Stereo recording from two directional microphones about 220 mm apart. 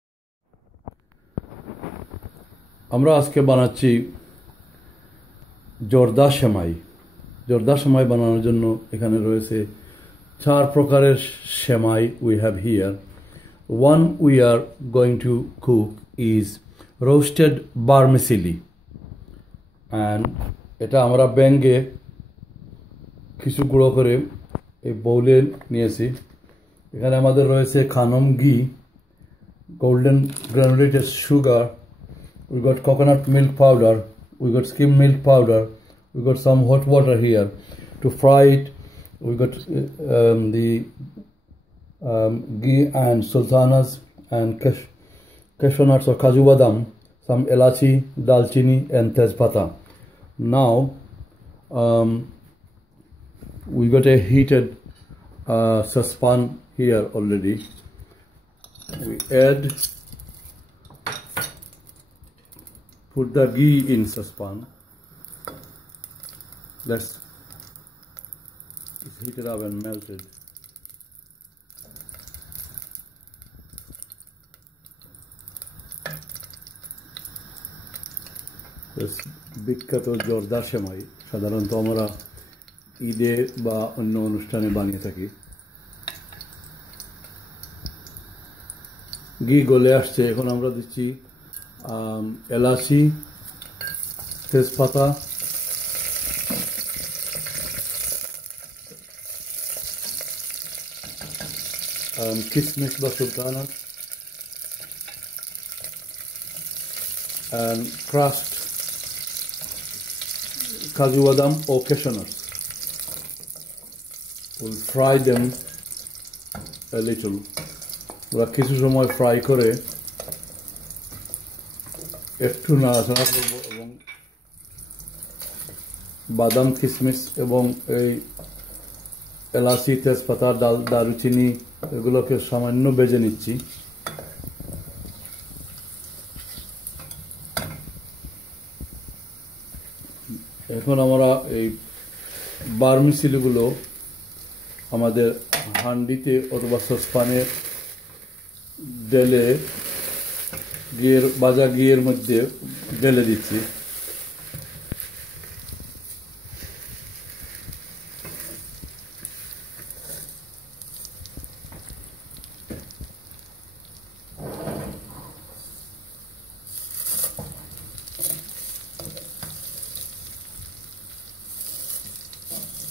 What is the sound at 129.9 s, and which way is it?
Stir, 15° left (ahead or behind).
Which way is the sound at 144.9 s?
20° left (ahead or behind).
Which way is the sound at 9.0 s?
15° left (ahead or behind).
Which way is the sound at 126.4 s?
15° left (ahead or behind).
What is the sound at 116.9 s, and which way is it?
Speech, 15° left (ahead or behind).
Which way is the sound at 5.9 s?
Centre (ahead or behind).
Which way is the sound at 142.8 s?
20° left (ahead or behind).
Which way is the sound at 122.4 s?
15° left (ahead or behind).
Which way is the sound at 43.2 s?
15° left (ahead or behind).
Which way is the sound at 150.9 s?
15° left (ahead or behind).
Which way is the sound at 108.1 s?
15° left (ahead or behind).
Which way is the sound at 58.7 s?
15° left (ahead or behind).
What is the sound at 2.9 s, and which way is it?
Speech, centre (ahead or behind).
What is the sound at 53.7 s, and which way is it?
Speech, 5° left (ahead or behind).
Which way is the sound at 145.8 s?
20° left (ahead or behind).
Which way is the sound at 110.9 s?
15° left (ahead or behind).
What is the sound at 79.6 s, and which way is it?
Speech, 15° left (ahead or behind).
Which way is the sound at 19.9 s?
Centre (ahead or behind).